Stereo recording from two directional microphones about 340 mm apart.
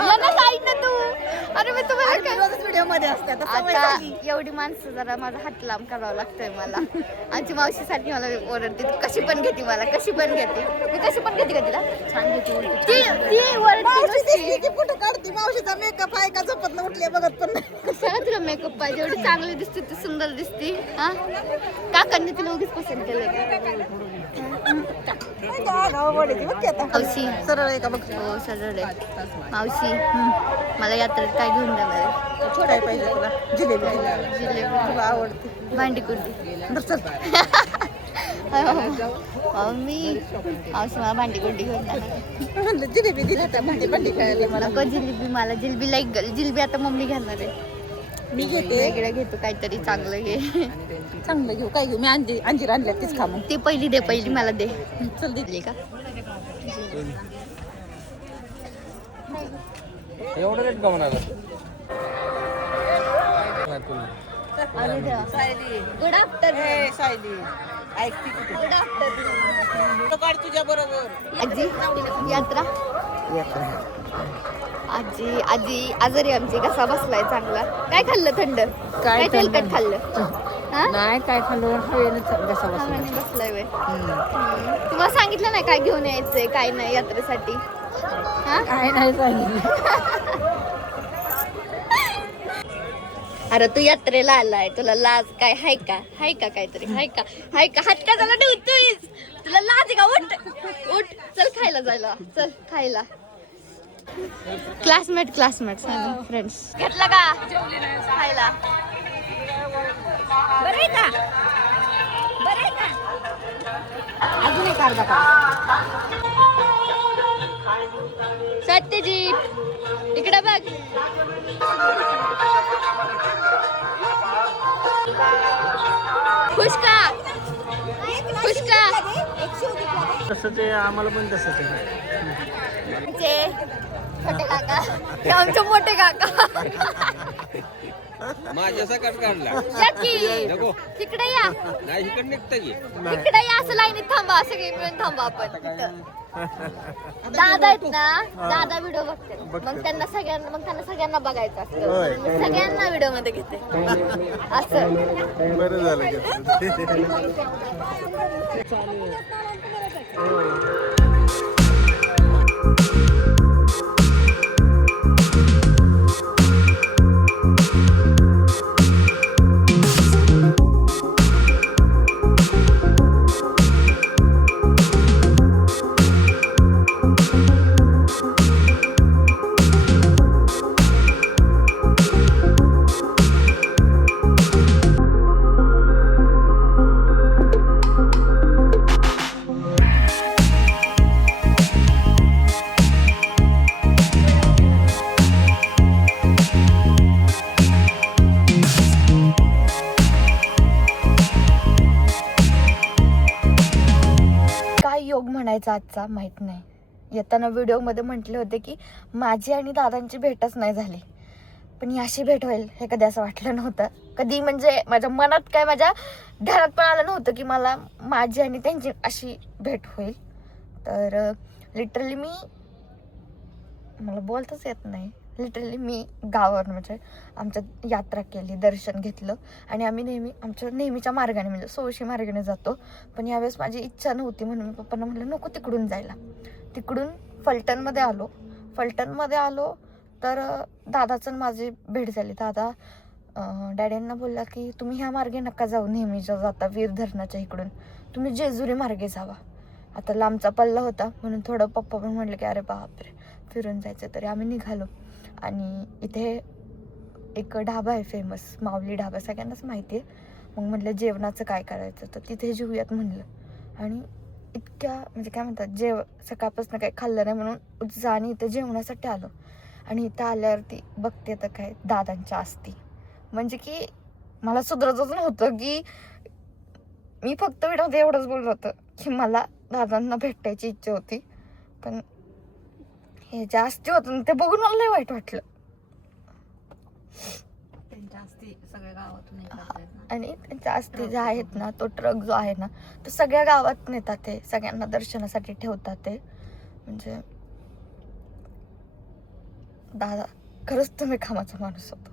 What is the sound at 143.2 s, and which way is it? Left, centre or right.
A woman's voice, centre.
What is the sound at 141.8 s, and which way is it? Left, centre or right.
Speech, left.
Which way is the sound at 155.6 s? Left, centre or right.
Centre.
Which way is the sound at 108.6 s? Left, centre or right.
Left.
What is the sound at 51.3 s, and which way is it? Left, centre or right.
A woman's voice, centre.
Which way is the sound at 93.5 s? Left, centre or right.
Centre.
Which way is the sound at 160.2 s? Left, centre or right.
Left.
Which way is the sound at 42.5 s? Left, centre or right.
Centre.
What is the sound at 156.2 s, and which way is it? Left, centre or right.
Speech, centre.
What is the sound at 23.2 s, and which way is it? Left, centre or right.
Chatter, left.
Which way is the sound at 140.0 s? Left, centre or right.
Centre.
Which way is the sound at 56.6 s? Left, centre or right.
Centre.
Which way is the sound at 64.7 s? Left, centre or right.
Centre.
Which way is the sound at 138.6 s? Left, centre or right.
Left.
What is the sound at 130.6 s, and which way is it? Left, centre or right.
Speech, centre.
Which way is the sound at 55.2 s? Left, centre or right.
Centre.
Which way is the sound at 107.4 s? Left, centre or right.
Left.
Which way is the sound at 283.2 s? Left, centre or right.
Centre.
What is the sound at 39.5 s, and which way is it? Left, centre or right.
A woman's voice, centre.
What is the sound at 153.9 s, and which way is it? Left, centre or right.
Speech, centre.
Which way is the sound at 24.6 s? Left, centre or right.
Centre.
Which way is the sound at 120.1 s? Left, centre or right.
Centre.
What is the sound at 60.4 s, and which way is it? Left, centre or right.
Speech, right.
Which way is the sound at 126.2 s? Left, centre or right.
Centre.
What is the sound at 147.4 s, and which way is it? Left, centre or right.
A woman's voice, centre.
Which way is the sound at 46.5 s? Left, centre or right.
Centre.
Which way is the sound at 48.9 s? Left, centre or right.
Centre.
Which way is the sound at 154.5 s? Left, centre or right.
Centre.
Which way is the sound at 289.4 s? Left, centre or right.
Centre.